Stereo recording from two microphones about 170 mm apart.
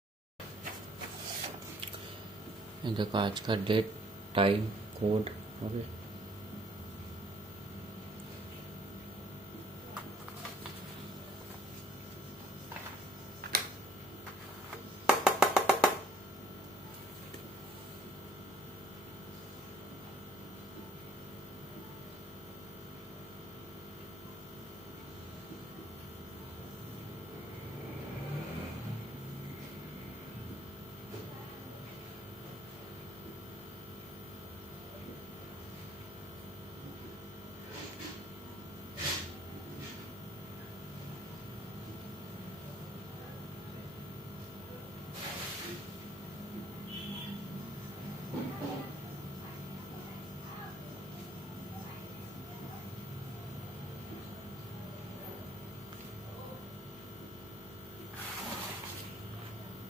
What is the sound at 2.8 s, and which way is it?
Speech, 25° right (ahead or behind).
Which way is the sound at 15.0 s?
5° right (ahead or behind).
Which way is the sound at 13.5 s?
60° right (ahead or behind).